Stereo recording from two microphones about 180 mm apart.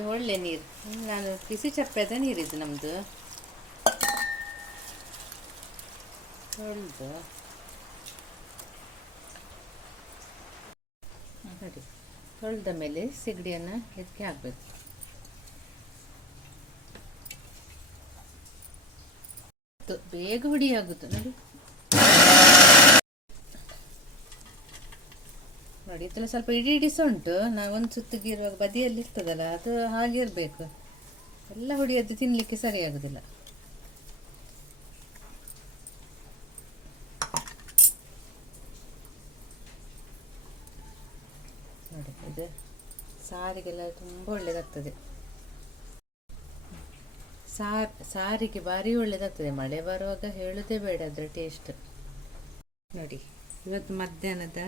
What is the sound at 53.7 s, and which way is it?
Speech, 45° right (ahead or behind).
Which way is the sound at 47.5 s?
25° right (ahead or behind).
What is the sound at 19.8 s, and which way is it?
Speech, 30° right (ahead or behind).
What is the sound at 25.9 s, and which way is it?
Speech, 25° right (ahead or behind).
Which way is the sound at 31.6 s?
35° right (ahead or behind).